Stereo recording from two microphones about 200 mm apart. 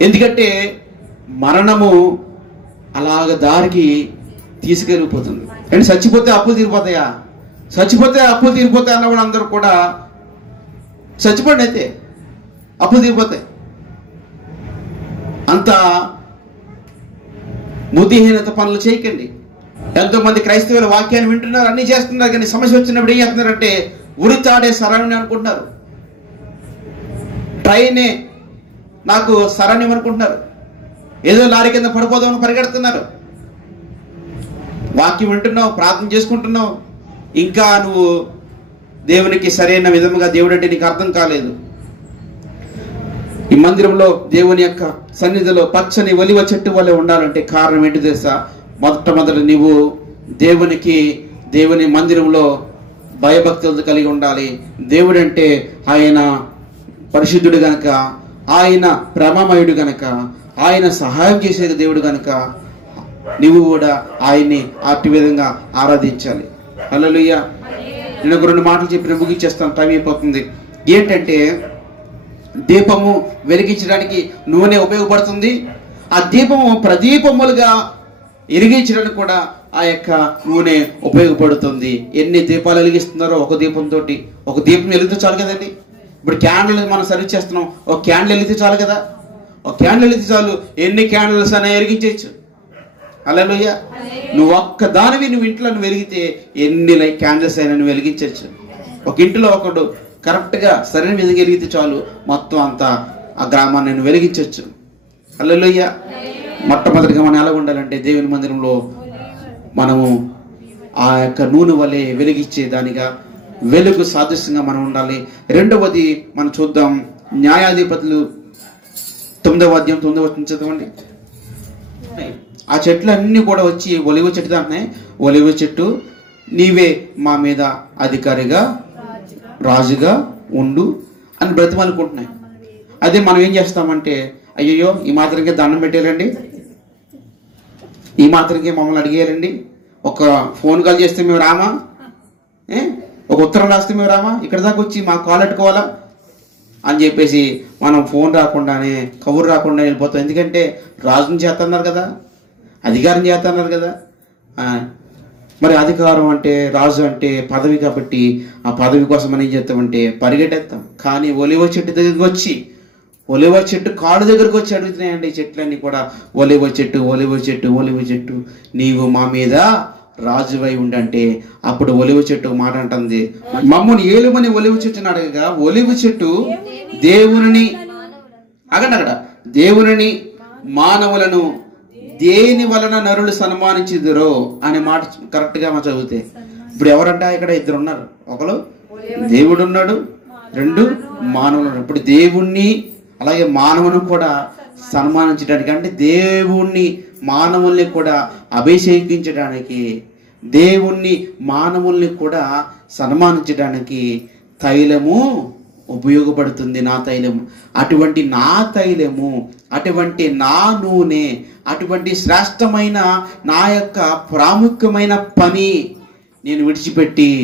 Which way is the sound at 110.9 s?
50° right (ahead or behind).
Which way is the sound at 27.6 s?
50° right (ahead or behind).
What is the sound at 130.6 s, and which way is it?
A man's voice, 50° right (ahead or behind).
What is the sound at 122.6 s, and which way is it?
A man's voice, 50° right (ahead or behind).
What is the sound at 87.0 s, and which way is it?
Speech, 50° right (ahead or behind).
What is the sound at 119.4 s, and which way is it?
A man's voice, 50° right (ahead or behind).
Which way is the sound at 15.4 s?
50° right (ahead or behind).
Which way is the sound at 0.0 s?
50° right (ahead or behind).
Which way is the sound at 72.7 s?
50° right (ahead or behind).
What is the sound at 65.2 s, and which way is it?
Speech, 50° right (ahead or behind).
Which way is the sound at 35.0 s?
50° right (ahead or behind).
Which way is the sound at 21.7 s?
50° right (ahead or behind).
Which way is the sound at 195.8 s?
50° right (ahead or behind).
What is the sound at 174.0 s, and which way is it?
Speech, 50° right (ahead or behind).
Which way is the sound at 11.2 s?
50° right (ahead or behind).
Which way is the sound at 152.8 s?
50° right (ahead or behind).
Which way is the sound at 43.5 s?
50° right (ahead or behind).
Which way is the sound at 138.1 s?
50° right (ahead or behind).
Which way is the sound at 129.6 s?
50° right (ahead or behind).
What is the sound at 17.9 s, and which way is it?
A man's voice, 50° right (ahead or behind).